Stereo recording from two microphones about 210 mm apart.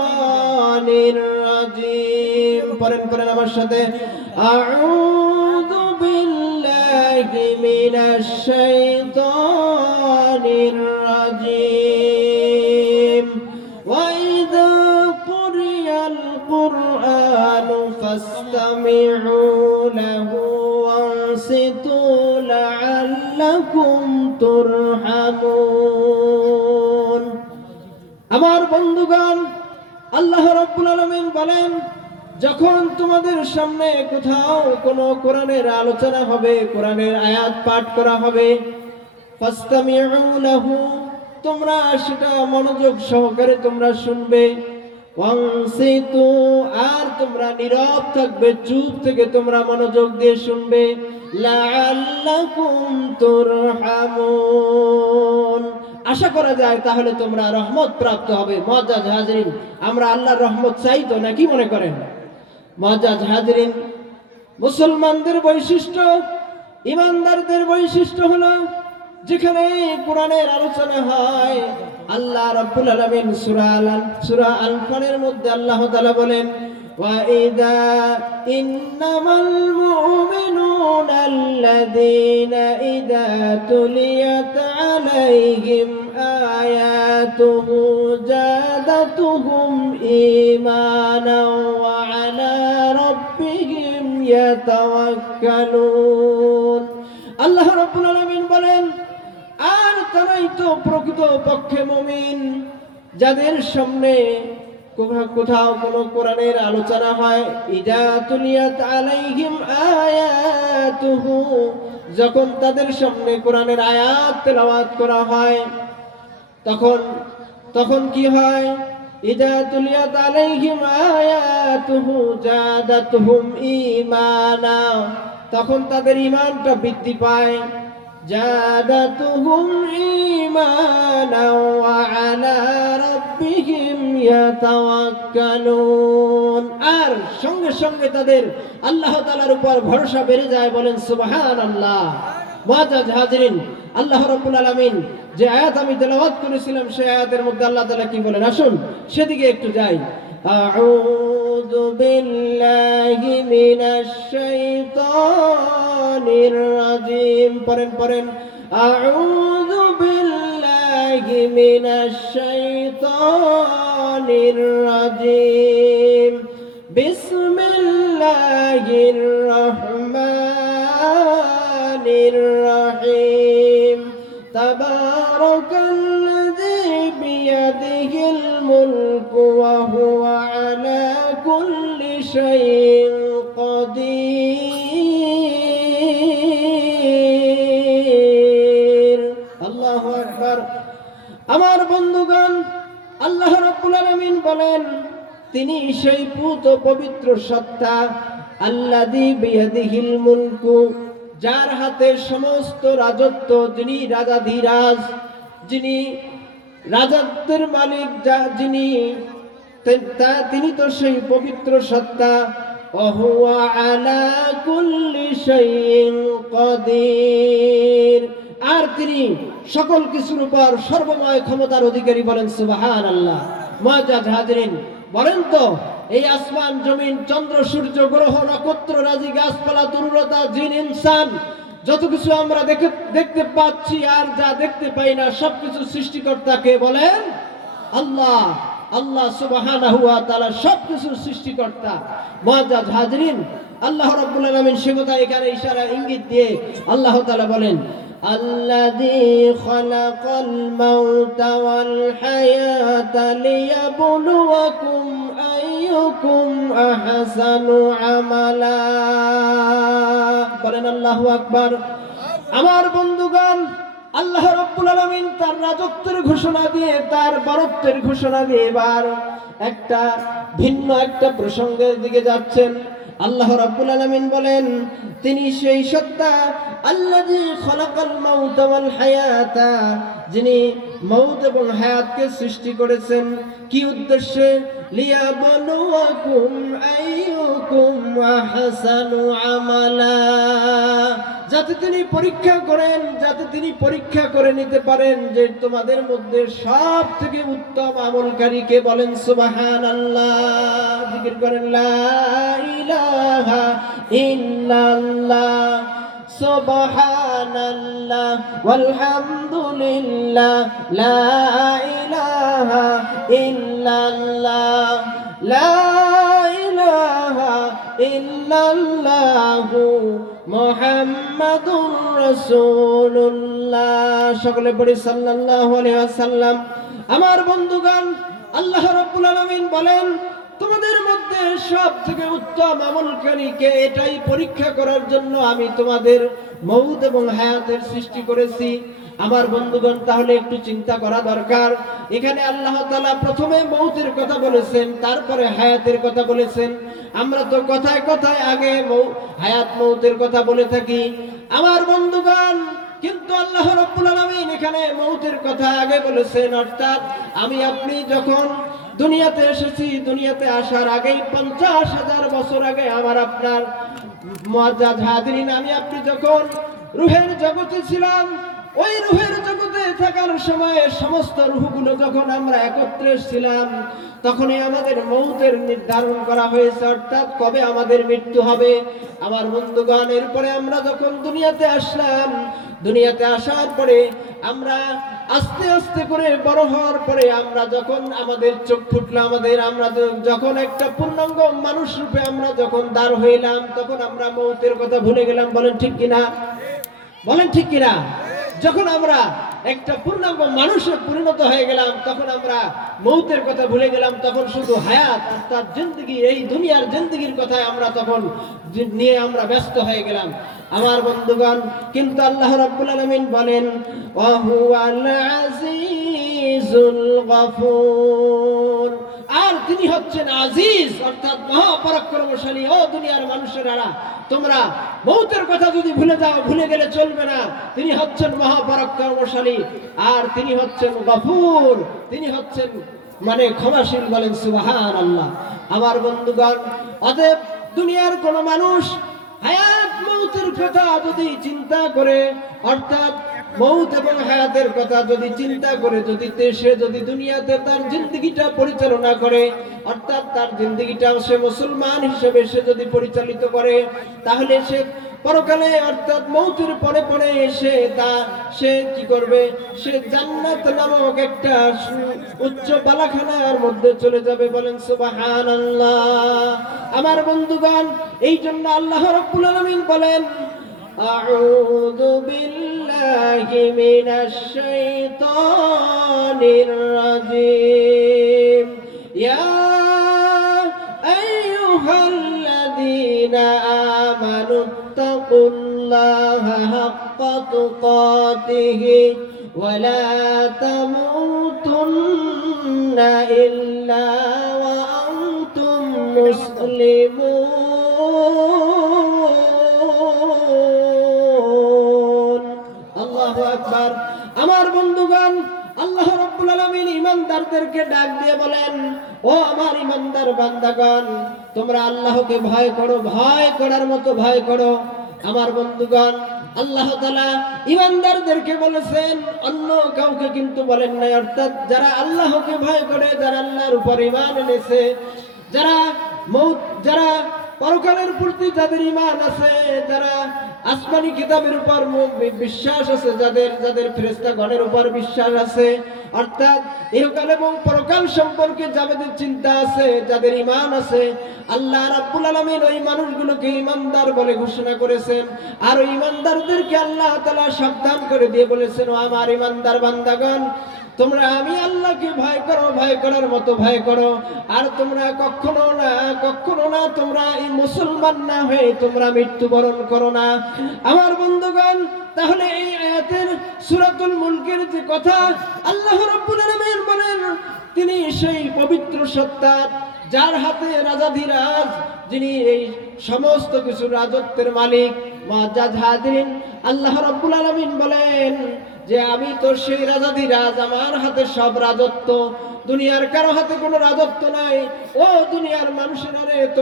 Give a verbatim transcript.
পড়েন পড়েন আমার সাথে আউযু বিল্লাহি মিনাশ শাইতানির রাজীম ওয়া ইযা কুরিয়াল কুরআনু ফাসতামি'ু লাহু ওয়ানসিতু লাআল্লাকুম তুরহামুন। আমার বন্ধুগণ, আল্লাহ রাব্বুল আলামিন বলেন, যখন তোমাদের সামনে কোথাও কোনো কোরআনের আলোচনা হবে, কোরআনের আয়াত পাঠ করা হবে, ফাসতামি'ু লাহু, তোমরা সেটা মনোযোগ সহকারে তোমরা শুনবে, ওয়ানসিতু, আর তোমরা নীরব থাকবে, চুপ থেকে তোমরা মনোযোগ দিয়ে শুনবে, লাআল্লাকুম তুরহামুন, আশা করা যায় তাহলে তোমরা রহমত প্রাপ্ত হবে। মুআজ্জাজ হাজিরিন, আমরা আল্লাহর রহমত চাই তো নাকি মনে করেন? মুআজ্জাজ হাজিরিন, মুসলমানদের বৈশিষ্ট্য, ইমানদারদের বৈশিষ্ট্য হলো যেখানে কোরআনের আলোচনা হয়, আল্লাহ রাব্বুল আলামিন সূরা সূরা আল-ফানের মধ্যে আল্লাহ তাআলা বলেন, ওয়া ইযা ইন্নামাল মুমিনুনা আল্লাযীনা ইযা তুলিয়াত আলাইহিম আয়াতুহু জাদাতুহুম ঈমানান ওয়া আলা রাব্বিহিম ইয়াতাওয়াক্কালুন। আল্লাহ রাব্বুল আলামিন বলেন, আর তারাই তো প্রকৃত পক্ষে মুমিন, যাদের সামনে কোথাও কোনো কোরআনের আলোচনা হয়, ইযা তুলিয়াত আলাইহিম আয়াতুহু, যখন তাদের সামনে কোরআনের আয়াত তেলাওয়াত করা হয়, তখন তখন কি হয়? ইযা তুলিয়াত আলাইহিম আয়াতুহু জাদাতুহুম ঈমানা, তখন তাদের ঈমানটা বৃদ্ধি পায়, জাদাতুহুম ঈমানা ওয়া আলা রাব্বিহিম ইয়াতাওয়াক্কালুন, আর সঙ্গে সঙ্গে তাদের আল্লাহ তাআলার উপর ভরসা বেড়ে যায়। বলেন সুবহানাল্লাহ। মুআজ্জাজ হাজিরিন, আল্লাহ রাব্বুল আলামিন যে আয়াত আমি তেলাওয়াত করেছিলাম, সেই আয়াতের মধ্যে আল্লাহ তাআলা কি বলেন, আসুন সেদিকে একটু যাই। আউযু বিল্লাহি মিনাশ শাইতানির রাজিম পড়েন পড়েন আউযু বিল্লাহি মিনাশ শাইতানির রাজিম বিসমিল্লাহির রহমানির রহিম তাবারাকাল্লাযী বিয়াদিহিল মুলকু ওয়া হুয়া আলা কুল্লি শাইইন কাদির আল্লাহু আকবার। আমার বন্ধুগণ, আল্লাহ রাব্বুল আলামিন বলেন তিনি সেই পূত পবিত্র সত্তা আল্লাযী বিয়াদিহিল মুলকু, যার হাতে সমস্ত রাজত্ব, যিনি রাজাধিরাজ, যিনি রাজত্বের মালিক, যিনি তিনি তো সেই পবিত্র সত্তা ওহুয়া আলা কুল্লি শাইইন কাদির, আর তিনি সকল কিছুর উপর সর্বময় ক্ষমতার অধিকারী। বলেন সুবহানাল্লাহ। মুআজ্জাজ হাজিরিন, বলেন তো এই আসমান জমিন চন্দ্র সূর্য গ্রহ নক্ষত্র রাজি গাছপালা তরুলতা জিন ইনসান যত কিছু আমরা দেখতে পাচ্ছি আর যা দেখতে পাই না সবকিছু সৃষ্টিকর্তাকে বলেন আল্লাহ। আল্লাহ সুবহানাহু ওয়া তাআলা সবকিছুর সৃষ্টিকর্তা। মুআজ্জাজ হাজিরিন, আল্লাহ রাব্বুল আলামিন সে কথা এখানে ইশারা ইঙ্গিত দিয়ে আল্লাহ তাআলা বলেন আল্লাযী খালাকাল মাউতা ওয়াল হায়াতা লিয়াবলুয়াকুম আইয়ুকুম আহসানু আমালা। বলেন আল্লাহু আকবার। আমার বন্ধুগণ, আল্লাহ রাব্বুল আলামিন তার রাজত্বের ঘোষণা দিয়ে, তার বরত্বের ঘোষণা দিয়ে এবার একটা ভিন্ন একটা প্রসঙ্গের দিকে যাচ্ছেন। আল্লাহ রাব্বুল আলামিন বলেন তিনি সেই সত্তা আল্লাযী খালাকাল মাউতা ওয়াল হায়াতা, যিনি মউত এবং হায়াতকে সৃষ্টি করেছেন। কি উদ্দেশ্যে? লিয়াবলুয়াকুম আইয়ুকুম আহসানু আমালা, যাতে তিনি পরীক্ষা করেন, যাতে তিনি পরীক্ষা করে নিতে পারেন যে তোমাদের মধ্যে সব থেকে উত্তম আমলকারী কে। বলেন সুবহানাল্লাহ। জিকির করেন লা ইলাহা ইল্লাল্লাহ। সুবহানাল্লাহ ওয়ালহামদুলিল্লাহ লা ইলাহা ইল্লাল্লাহ লা ইলাহা ইল্লাল্লাহু মুহাম্মাদুর রাসূলুল্লাহ। সকলে পড়ি সাল্লাল্লাহু আলাইহি ওয়াসাল্লাম। আমার বন্ধুগণ, আল্লাহ রাব্বুল আলামিন বলেন, তোমাদের মধ্যে সব থেকে উত্তম আমলকারীকে এটাই পরীক্ষা করার জন্য আমি তোমাদের মউত এবং হায়াতের সৃষ্টি করেছি। আমার বন্ধুগণ, তাহলে একটু চিন্তা করা দরকার। এখানে আল্লাহ তাআলা প্রথমে মউতের কথা বলেছেন, তারপরে হায়াতের কথা বলেছেন। আমরা তো কথায় কথায় আগে হায়াত মউতের কথা বলে থাকি। আমার বন্ধুগণ, কিন্তু আল্লাহ রাব্বুল আলামিন এখানে মউতের কথা আগে বলেছেন, অর্থাৎ আমি আপনি যখন দুনিয়াতে এসেছি, দুনিয়াতে আসার আগেই পঞ্চাশ হাজার বছর আগে আমার আপনার মুআজ্জাজ হাজিরিন, আমি আপনি যখন রূহের জগতে ছিলাম, ওই রূহের জগতে থাকার সময়ে সমস্ত রূহগুলো যখন আমরা একত্রে ছিলাম, তখনই আমাদের মউতের নির্ধারণ করা হয়েছে, অর্থাৎ কবে আমাদের মৃত্যু হবে। আমার বন্ধুগণ, এরপরে আমরা যখন দুনিয়াতে আসলাম, দুনিয়াতে আসার পরে আমরা আস্তে আস্তে করে বড় হওয়ার পরে আমরা যখন আমাদের চোখ ফুটলো, আমাদের আমরা যখন একটা পূর্ণাঙ্গ মানুষ রূপে আমরা যখন দাঁড় হইলাম, তখন আমরা মউতের কথা ভুলে গেলাম। বলেন ঠিক কিনা? বলেন ঠিক কিনা? যখন আমরা একটা পূর্ণাঙ্গ মানুষে পরিণত হয়ে গেলাম, তখন আমরা মউতের কথা ভুলে গেলাম। তখন শুধু হায়াত অর্থাৎ জিন্দেগি, এই দুনিয়ার জিন্দেগির কথায় আমরা তখন নিয়ে আমরা ব্যস্ত হয়ে গেলাম। আমার বন্ধুগণ, কিন্তু আল্লাহ রাব্বুল আলামিন বলেন, ওয়া হুয়াল আজিজুল গফুর, আর তিনি হচ্ছেন আজিজ অর্থাৎ মহাপরাক্রমশালী। ও দুনিয়ার মানুষেরা, তোমরা মউতের কথা যদি ভুলে যাও, ভুলে গেলে চলবে না। তিনি হচ্ছেন মহাপরাক্রমশালী, আর তিনি হচ্ছেন গফুর, তিনি হচ্ছেন মানে ক্ষমাশীল। বলেন সুবহানাল্লাহ। আমার বন্ধুগণ, অতএব দুনিয়ার কোন মানুষ হায়াত মউতের কথা যদি চিন্তা করে, অর্থাৎ মউত এবং হায়াতের কথা যদি চিন্তা করে, যদি সে যদি দুনিয়াতে তার জিন্দেগিটা পরিচালনা করে, অর্থাৎ তার জিন্দেগিটা সে মুসলমান হিসেবে সে যদি পরিচালিত করে, তাহলে সে পরকালে অর্থাৎ মউতের পরে পরে এসে তা সে কি করবে? সে জান্নাত নামক একটা উচ্চ বালাখানার মধ্যে চলে যাবে। বলেন সুবহানাল্লাহ। আমার বন্ধুগণ, এই জন্য আল্লাহ রাব্বুল আলামিন বলেন, আউযু বিল্লাহি মিনাশ শাইতানির রাজীম, ইয়া আইয়ুহাল্লাযীনা আমানু তাকুল্লাহা হাক্কা তুকাতিহি ওয়া লা তামুতুন্না ইল্লা ওয়া আনতুম মুসলিমুন। আল্লাহু আকবার। আমার বন্ধুগণ, আল্লাহ রাব্বুল আলামিন ঈমানদারদেরকে ডাক দিয়ে বলেন, ও আমার ঈমানদার বান্দাগণ, তোমরা আল্লাহকে ভয় করো, ভয় করার মতো ভয় করো। আমার বন্ধুগণ, আল্লাহ তাআলা ঈমানদারদেরকে বলেছেন, অন্য কাউকে কিন্তু বলেন নাই। অর্থাৎ যারা আল্লাহকে ভয় করে, যারা আল্লাহর উপর ঈমান এনেছে, যারা মউত যারা পরকালের প্রতি যাদের ঈমান আছে, যারা আসমানি কিতাবের উপর বিশ্বাস আছে, যাদের যাদের ফেরেশতাগণের উপর বিশ্বাস আছে, অর্থাৎ ইহকাল এবং পরকাল সম্পর্কে যাদের চিন্তা আছে, যাদের ঈমান আছে, আল্লাহ রাব্বুল আলামিন ওই মানুষগুলোকে ঈমানদার বলে ঘোষণা করেছেন। আর ওই ঈমানদারদেরকে আল্লাহ তাআলা সাবধান করে দিয়ে বলেছেন, ও আমার ঈমানদার বান্দাগণ, তোমরা আমি আল্লাহকে ভয় করো, ভয় করার মতো ভয় করো। আর তোমরা কখনো না কখনো না তোমরা এই মুসলমান না হয়ে তোমরা মৃত্যুবরণ করো না। আমার বন্ধুগণ, তাহলে এই আয়াতের সূরাতুল মুলকের যে কথা আল্লাহ রাব্বুল আলামিন বলেন, তিনি সেই পবিত্র সত্তা, যার হাতে রাজাধিরাজ, যিনি এই সমস্ত কিছু রাজত্বের মালিক। মুআজ্জাজ হাজিরিন, আল্লাহ রাব্বুল আলামিন বলেন যে আমি তো সেই রাজাধিরাজ, আমার হাতে সব রাজত্ব, দুনিয়ার কারো হাতে কোনো রাজত্ব নাই। ও দুনিয়ার মানুষেরা রে,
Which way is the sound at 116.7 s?
45° left (ahead or behind).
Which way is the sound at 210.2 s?
45° left (ahead or behind).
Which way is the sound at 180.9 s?
45° left (ahead or behind).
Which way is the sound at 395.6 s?
45° left (ahead or behind).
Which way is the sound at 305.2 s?
25° right (ahead or behind).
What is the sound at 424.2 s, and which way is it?
A man's voice, 45° left (ahead or behind).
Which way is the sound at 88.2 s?
45° left (ahead or behind).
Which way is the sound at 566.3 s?
45° left (ahead or behind).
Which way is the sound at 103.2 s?
45° left (ahead or behind).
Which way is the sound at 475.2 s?
45° left (ahead or behind).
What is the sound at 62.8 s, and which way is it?
A man's voice, 45° left (ahead or behind).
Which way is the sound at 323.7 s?
45° left (ahead or behind).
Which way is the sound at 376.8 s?
45° left (ahead or behind).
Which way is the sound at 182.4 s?
45° left (ahead or behind).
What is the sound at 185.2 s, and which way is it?
Music, 45° left (ahead or behind).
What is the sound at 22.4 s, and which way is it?
Female singing, 45° left (ahead or behind).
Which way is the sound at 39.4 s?
45° left (ahead or behind).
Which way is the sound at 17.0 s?
45° left (ahead or behind).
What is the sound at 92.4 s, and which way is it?
Music, 45° left (ahead or behind).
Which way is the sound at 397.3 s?
45° left (ahead or behind).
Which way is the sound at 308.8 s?
10° right (ahead or behind).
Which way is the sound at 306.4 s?
20° right (ahead or behind).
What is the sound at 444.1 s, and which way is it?
A man's voice, 45° left (ahead or behind).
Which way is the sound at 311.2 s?
5° right (ahead or behind).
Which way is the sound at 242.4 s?
45° left (ahead or behind).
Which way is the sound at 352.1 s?
45° left (ahead or behind).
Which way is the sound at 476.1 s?
45° left (ahead or behind).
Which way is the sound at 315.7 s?
20° left (ahead or behind).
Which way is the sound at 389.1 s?
45° left (ahead or behind).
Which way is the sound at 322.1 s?
45° left (ahead or behind).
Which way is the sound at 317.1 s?
30° left (ahead or behind).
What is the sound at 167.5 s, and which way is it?
Music, 45° left (ahead or behind).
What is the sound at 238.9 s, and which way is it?
Music, 45° left (ahead or behind).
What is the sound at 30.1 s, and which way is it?
A man's voice, 45° left (ahead or behind).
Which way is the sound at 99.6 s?
45° left (ahead or behind).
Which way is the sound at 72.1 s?
45° left (ahead or behind).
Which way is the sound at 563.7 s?
45° left (ahead or behind).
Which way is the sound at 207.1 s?
45° left (ahead or behind).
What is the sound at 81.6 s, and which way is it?
Mantra, 45° left (ahead or behind).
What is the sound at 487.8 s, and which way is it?
Mantra, 45° left (ahead or behind).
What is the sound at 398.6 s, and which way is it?
Speech, 45° left (ahead or behind).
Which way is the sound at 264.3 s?
30° left (ahead or behind).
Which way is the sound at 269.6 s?
15° right (ahead or behind).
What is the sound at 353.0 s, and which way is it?
A man's voice, 45° left (ahead or behind).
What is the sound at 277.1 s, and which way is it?
Speech, 50° right (ahead or behind).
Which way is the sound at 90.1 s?
45° left (ahead or behind).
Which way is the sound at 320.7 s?
45° left (ahead or behind).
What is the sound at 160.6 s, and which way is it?
Singing, 45° left (ahead or behind).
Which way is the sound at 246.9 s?
45° left (ahead or behind).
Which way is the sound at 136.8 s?
45° left (ahead or behind).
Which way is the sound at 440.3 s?
45° left (ahead or behind).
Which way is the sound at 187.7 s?
45° left (ahead or behind).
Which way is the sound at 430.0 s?
45° left (ahead or behind).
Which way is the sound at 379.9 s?
45° left (ahead or behind).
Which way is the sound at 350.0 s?
45° left (ahead or behind).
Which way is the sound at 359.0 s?
45° left (ahead or behind).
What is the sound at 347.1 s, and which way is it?
A man's voice, 45° left (ahead or behind).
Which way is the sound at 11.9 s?
45° left (ahead or behind).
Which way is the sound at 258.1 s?
45° left (ahead or behind).